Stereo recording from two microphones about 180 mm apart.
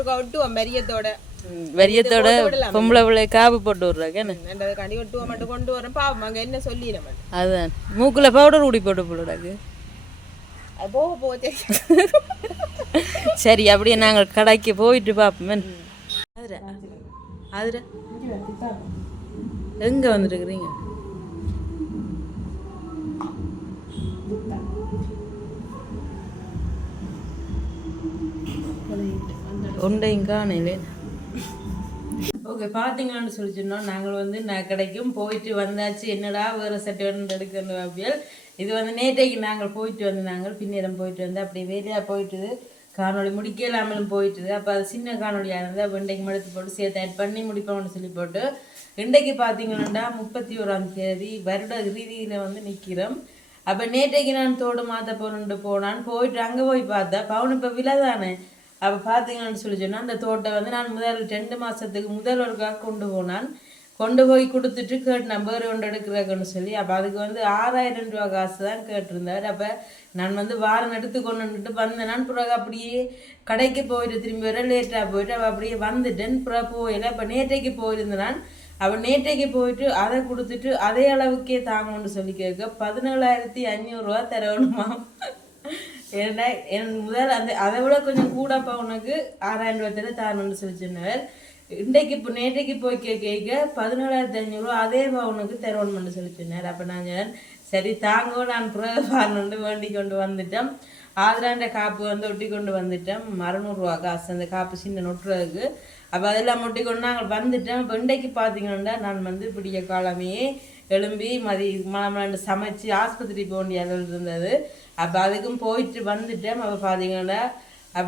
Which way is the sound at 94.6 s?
Centre (ahead or behind).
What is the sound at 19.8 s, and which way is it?
A woman's voice, 20° left (ahead or behind).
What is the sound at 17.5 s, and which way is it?
A woman's voice, 20° left (ahead or behind).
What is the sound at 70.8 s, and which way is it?
Speech, centre (ahead or behind).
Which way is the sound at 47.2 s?
Centre (ahead or behind).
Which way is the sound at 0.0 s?
15° left (ahead or behind).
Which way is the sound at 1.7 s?
Centre (ahead or behind).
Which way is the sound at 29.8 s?
10° left (ahead or behind).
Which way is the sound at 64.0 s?
Centre (ahead or behind).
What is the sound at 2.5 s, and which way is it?
Speech, 15° left (ahead or behind).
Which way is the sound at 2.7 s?
Centre (ahead or behind).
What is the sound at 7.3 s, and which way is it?
Speech, centre (ahead or behind).